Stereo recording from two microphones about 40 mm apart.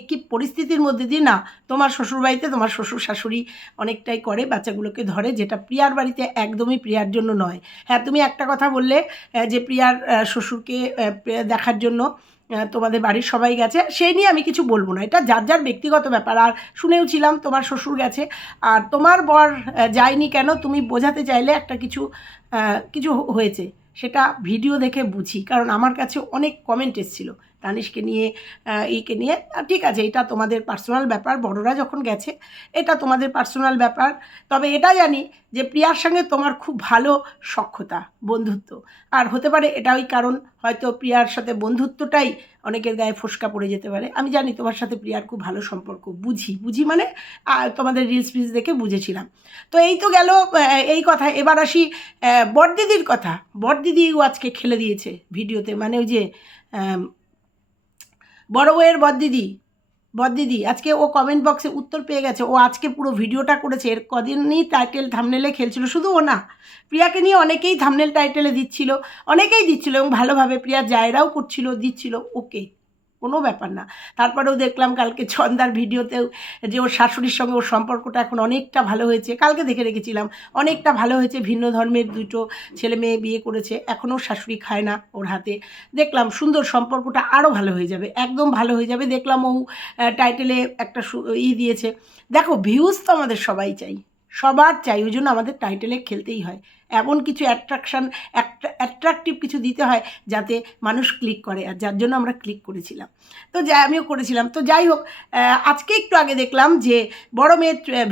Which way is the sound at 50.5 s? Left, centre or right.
Centre.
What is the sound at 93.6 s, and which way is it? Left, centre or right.
A woman's voice, centre.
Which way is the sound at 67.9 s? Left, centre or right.
Right.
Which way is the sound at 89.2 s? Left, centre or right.
Right.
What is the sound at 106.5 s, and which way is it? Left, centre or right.
Speech, right.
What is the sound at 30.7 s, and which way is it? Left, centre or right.
Speech, centre.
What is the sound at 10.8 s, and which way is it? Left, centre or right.
Speech, centre.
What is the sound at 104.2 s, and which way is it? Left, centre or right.
Speech, centre.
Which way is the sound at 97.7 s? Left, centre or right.
Centre.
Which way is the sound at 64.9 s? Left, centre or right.
Right.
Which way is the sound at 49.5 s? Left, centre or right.
Centre.